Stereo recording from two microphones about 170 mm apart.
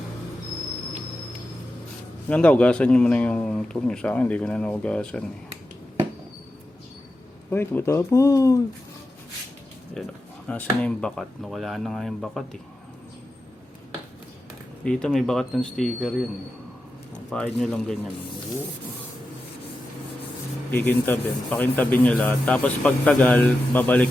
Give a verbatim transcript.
Ganda, ugasan nyo muna yung tool nyo. Sa akin, hindi ko na naugasan eh. Uy, tumatapon. Yan o. Nasa na yung bakat? Nawala na nga yung bakat eh. Dito may bakat ng sticker yan. Pahid nyo lang ganyan. Oo. Kikintab yan. Pakintabin nyo lahat. Tapos pagtagal, babalik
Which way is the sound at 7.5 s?
15° left (ahead or behind).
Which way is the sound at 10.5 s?
5° left (ahead or behind).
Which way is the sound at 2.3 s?
5° left (ahead or behind).